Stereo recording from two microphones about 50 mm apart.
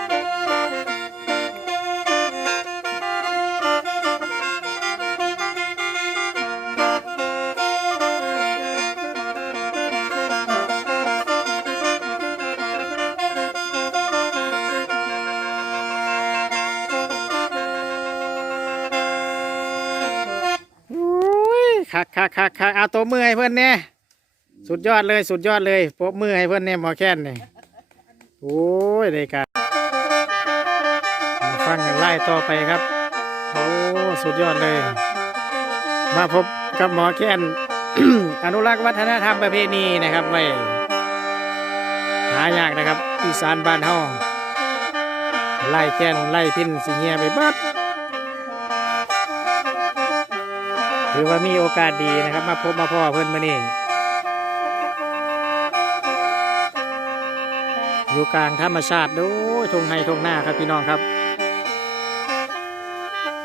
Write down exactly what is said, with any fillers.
คักคักคักคักเอาตัวมือให้เพื่อนเนี่ยสุดยอดเลยสุดยอดเลยปรบมือให้เพื่อนเนี่ยหมอแค้นเนี่ยโอ้ยเลยกันมาฟังกันไล่ต่อไปครับโอ้สุดยอดเลยมาพบกับหมอแค้น อนุรักษ์วัฒนธรรมประเพณีนะครับไว้หายากนะครับอีสานบ้านเฮาไล่แค้นไล่พินสิเงียไปบัดถือว่ามีโอกาสดีนะครับมาพบมาพ่อเพื่อนมานี่อยู่กลางธรรมชาติดูทงไฮทงหน้าครับพี่น้องครับ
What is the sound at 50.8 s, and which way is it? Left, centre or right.
Music, left.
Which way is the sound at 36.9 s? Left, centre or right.
Centre.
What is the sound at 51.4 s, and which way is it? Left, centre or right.
Speech, left.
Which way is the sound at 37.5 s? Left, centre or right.
Centre.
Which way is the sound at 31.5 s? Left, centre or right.
Left.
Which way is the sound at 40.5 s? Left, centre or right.
Left.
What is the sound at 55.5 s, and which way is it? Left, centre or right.
Music, left.